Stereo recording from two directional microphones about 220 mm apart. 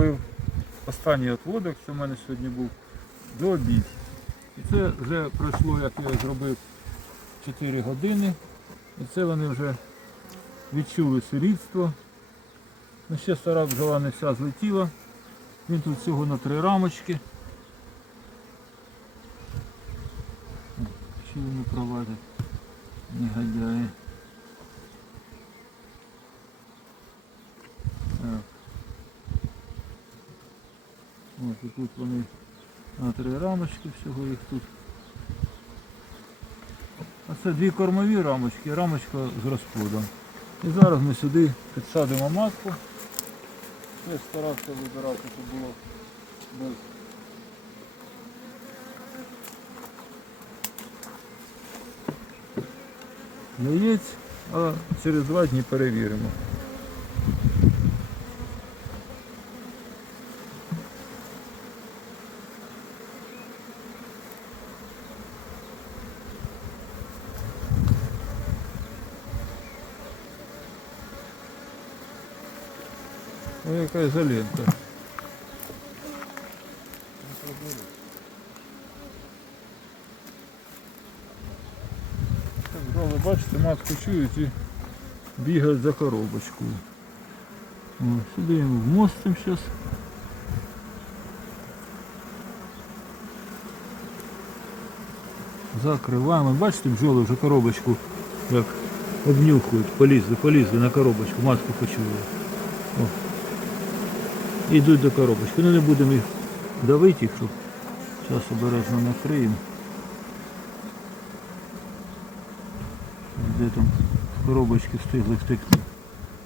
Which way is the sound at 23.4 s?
10° right (ahead or behind).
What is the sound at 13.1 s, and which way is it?
Speech, 20° right (ahead or behind).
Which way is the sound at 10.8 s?
15° right (ahead or behind).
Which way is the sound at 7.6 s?
25° right (ahead or behind).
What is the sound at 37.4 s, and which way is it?
Speech, 10° right (ahead or behind).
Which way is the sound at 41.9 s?
5° left (ahead or behind).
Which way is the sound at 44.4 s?
20° left (ahead or behind).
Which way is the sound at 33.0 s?
10° right (ahead or behind).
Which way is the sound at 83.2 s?
5° left (ahead or behind).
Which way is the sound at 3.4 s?
10° right (ahead or behind).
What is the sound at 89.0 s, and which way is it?
Speech, 5° right (ahead or behind).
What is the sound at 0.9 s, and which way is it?
Speech, 5° right (ahead or behind).